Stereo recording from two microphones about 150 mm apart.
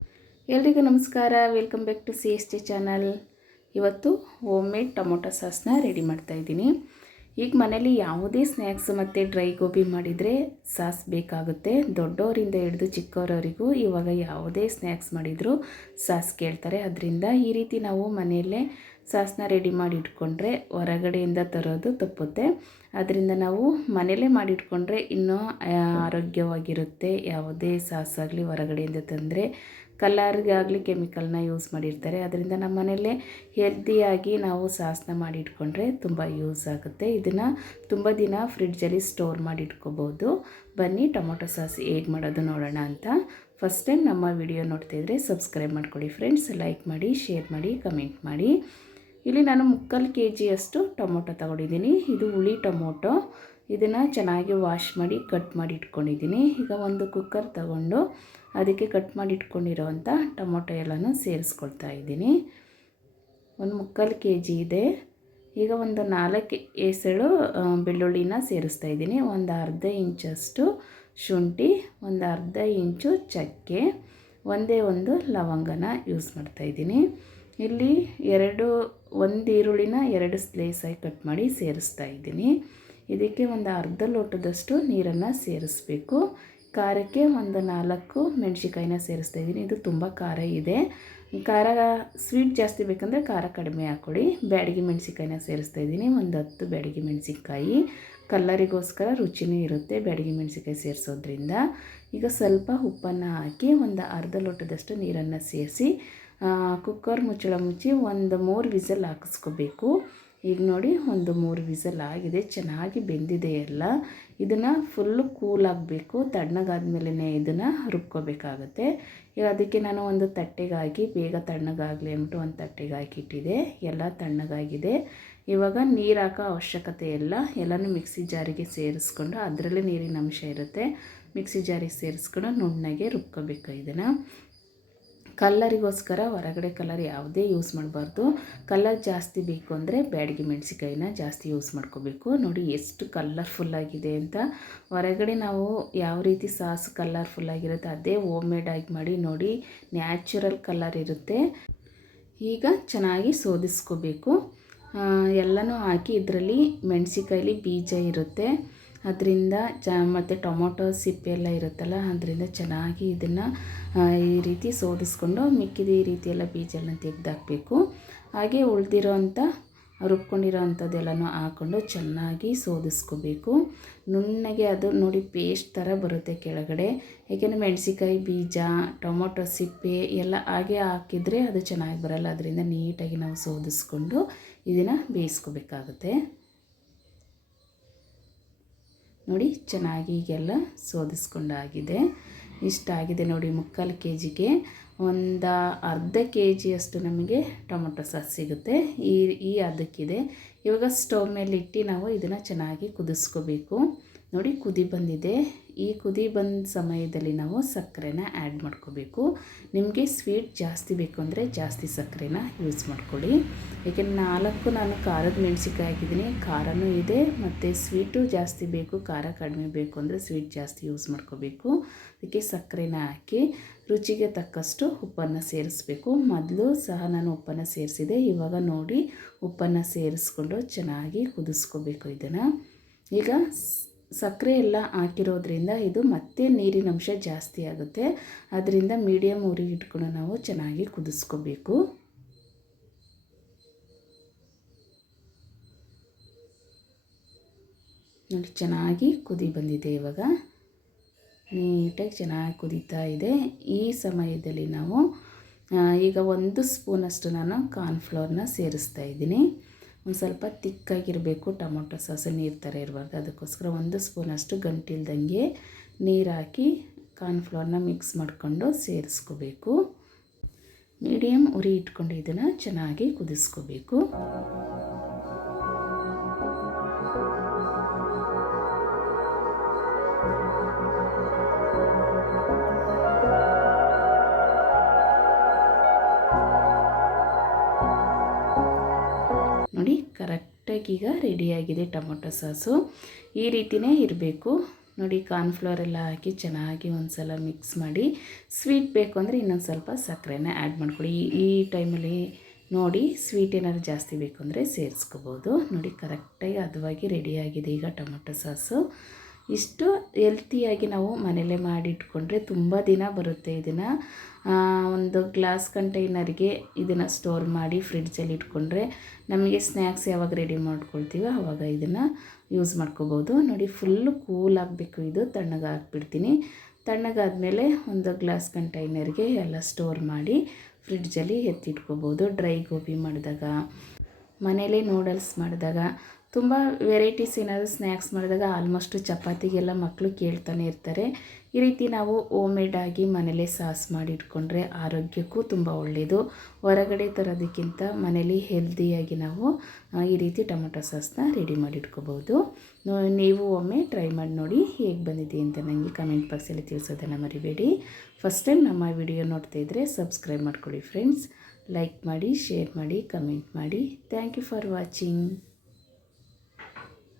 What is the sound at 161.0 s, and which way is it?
A woman's voice, 15° left (ahead or behind).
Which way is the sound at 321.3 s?
15° left (ahead or behind).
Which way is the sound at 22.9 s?
15° left (ahead or behind).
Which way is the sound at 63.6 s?
15° left (ahead or behind).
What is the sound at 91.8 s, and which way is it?
Speech, 15° left (ahead or behind).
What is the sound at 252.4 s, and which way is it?
A woman's voice, 20° left (ahead or behind).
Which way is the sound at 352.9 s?
15° left (ahead or behind).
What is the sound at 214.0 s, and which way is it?
A woman's voice, 20° left (ahead or behind).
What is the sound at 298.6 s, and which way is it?
A woman's voice, 10° left (ahead or behind).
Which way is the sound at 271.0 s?
10° left (ahead or behind).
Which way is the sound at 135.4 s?
20° left (ahead or behind).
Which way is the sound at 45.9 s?
15° left (ahead or behind).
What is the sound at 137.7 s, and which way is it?
Speech, 25° left (ahead or behind).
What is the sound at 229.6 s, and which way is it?
Speech, 20° left (ahead or behind).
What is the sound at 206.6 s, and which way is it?
A woman's voice, 20° left (ahead or behind).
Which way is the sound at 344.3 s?
15° left (ahead or behind).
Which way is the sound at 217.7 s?
15° left (ahead or behind).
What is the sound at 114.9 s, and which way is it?
A woman's voice, 20° left (ahead or behind).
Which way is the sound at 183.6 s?
20° left (ahead or behind).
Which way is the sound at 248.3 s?
20° left (ahead or behind).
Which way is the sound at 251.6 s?
15° left (ahead or behind).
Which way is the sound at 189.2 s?
15° left (ahead or behind).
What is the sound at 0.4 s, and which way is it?
A woman's voice, 15° left (ahead or behind).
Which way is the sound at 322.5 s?
10° left (ahead or behind).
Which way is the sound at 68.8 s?
10° left (ahead or behind).